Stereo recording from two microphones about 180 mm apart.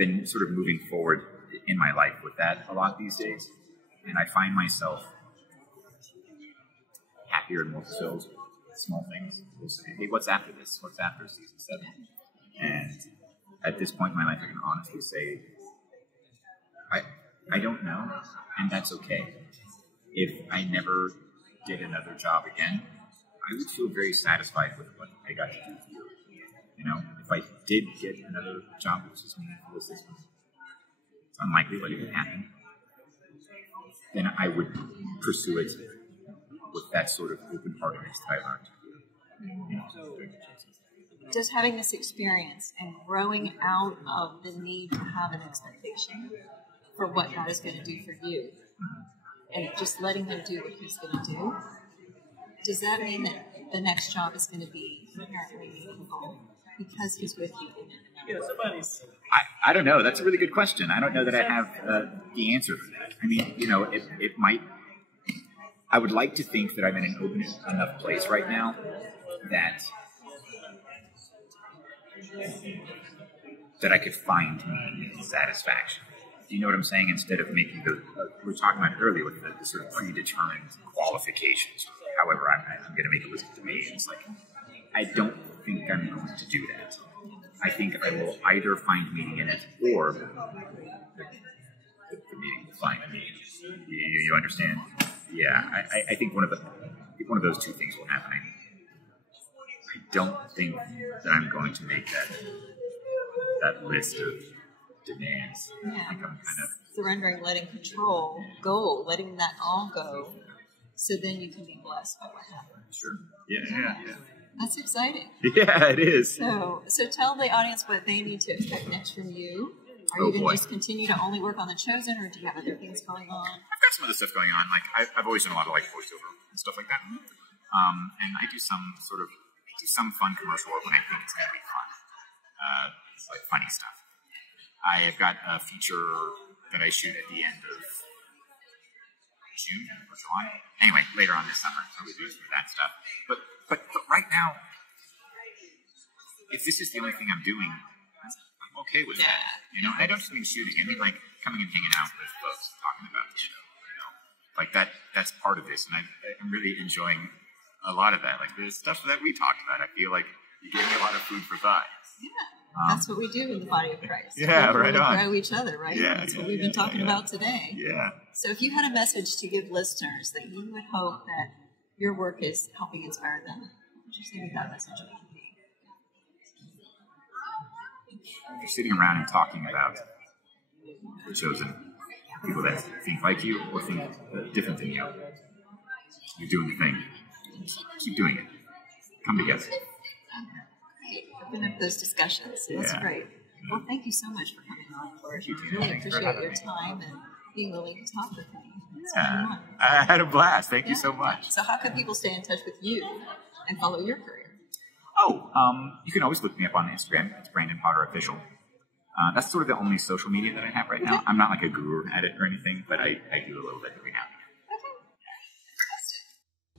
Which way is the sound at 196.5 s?
20° left (ahead or behind).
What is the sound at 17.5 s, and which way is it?
A man's voice, 10° right (ahead or behind).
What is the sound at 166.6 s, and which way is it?
A woman's voice, 25° left (ahead or behind).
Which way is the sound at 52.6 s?
25° left (ahead or behind).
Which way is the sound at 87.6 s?
10° right (ahead or behind).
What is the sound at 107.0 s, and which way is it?
Speech, 20° left (ahead or behind).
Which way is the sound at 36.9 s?
10° right (ahead or behind).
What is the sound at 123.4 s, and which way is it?
Speech, 15° right (ahead or behind).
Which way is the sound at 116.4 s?
25° left (ahead or behind).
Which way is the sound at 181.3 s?
15° right (ahead or behind).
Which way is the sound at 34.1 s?
10° right (ahead or behind).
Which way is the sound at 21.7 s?
10° right (ahead or behind).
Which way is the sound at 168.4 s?
25° left (ahead or behind).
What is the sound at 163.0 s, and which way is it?
A woman's voice, 25° left (ahead or behind).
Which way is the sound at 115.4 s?
10° right (ahead or behind).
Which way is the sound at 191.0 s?
25° left (ahead or behind).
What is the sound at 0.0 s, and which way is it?
A man's voice, 10° right (ahead or behind).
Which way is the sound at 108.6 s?
25° left (ahead or behind).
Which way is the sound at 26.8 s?
10° right (ahead or behind).